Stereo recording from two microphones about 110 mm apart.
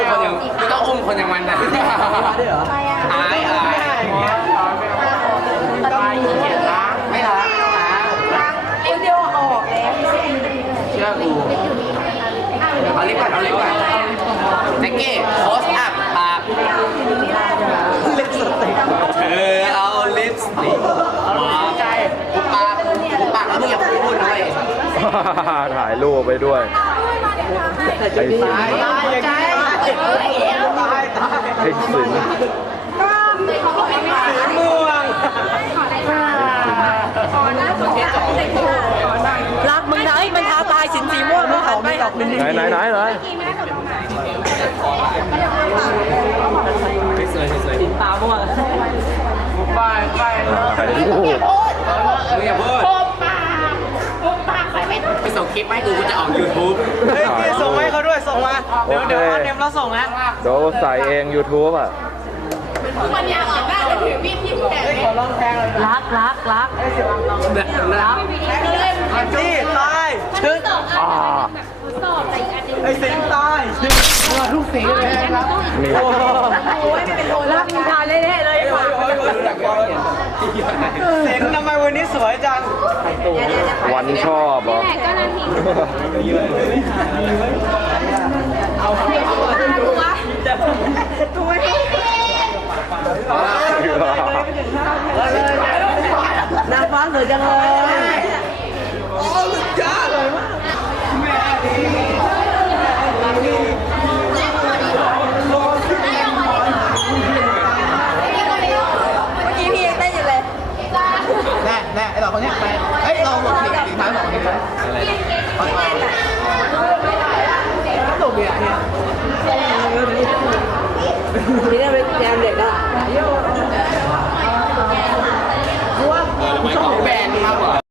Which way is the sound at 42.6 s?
15° right (ahead or behind).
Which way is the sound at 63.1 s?
Centre (ahead or behind).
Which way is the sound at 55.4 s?
Centre (ahead or behind).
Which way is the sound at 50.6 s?
5° right (ahead or behind).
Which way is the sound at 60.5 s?
15° right (ahead or behind).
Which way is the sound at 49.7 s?
Centre (ahead or behind).